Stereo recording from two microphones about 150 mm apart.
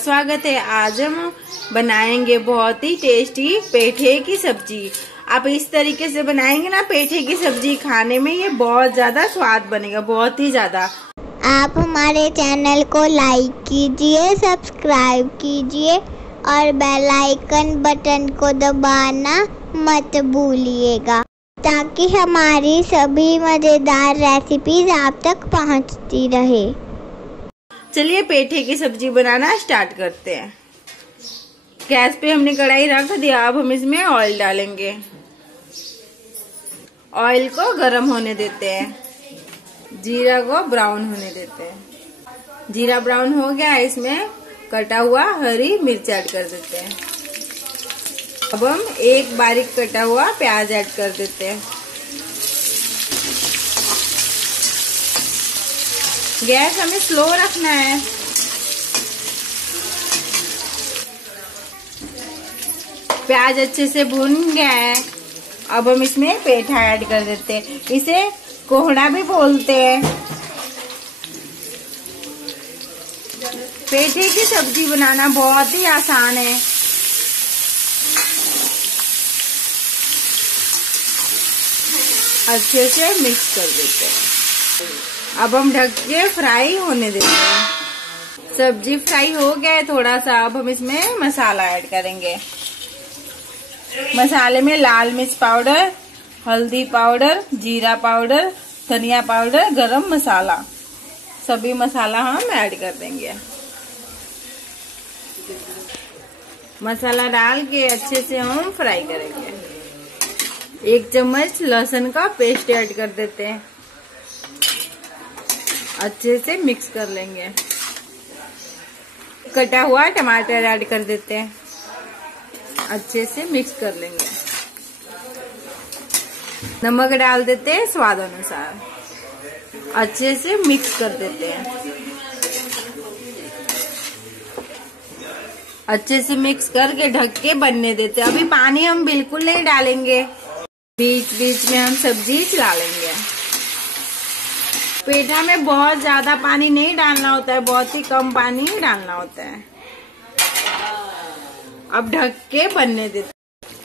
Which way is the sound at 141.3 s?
15° left (ahead or behind).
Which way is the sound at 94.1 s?
10° right (ahead or behind).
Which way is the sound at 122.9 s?
15° left (ahead or behind).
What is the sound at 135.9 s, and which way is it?
Sizzle, 15° left (ahead or behind).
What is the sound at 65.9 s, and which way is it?
Speech, 10° left (ahead or behind).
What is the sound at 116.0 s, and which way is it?
A woman's voice, 15° left (ahead or behind).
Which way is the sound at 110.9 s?
20° left (ahead or behind).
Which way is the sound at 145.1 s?
20° left (ahead or behind).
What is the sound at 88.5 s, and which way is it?
A woman's voice, 10° left (ahead or behind).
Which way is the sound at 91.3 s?
5° right (ahead or behind).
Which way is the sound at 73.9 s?
15° left (ahead or behind).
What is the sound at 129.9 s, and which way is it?
Speech, 20° left (ahead or behind).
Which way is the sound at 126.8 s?
15° left (ahead or behind).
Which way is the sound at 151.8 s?
20° left (ahead or behind).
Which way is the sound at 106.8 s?
20° left (ahead or behind).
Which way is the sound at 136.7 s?
35° left (ahead or behind).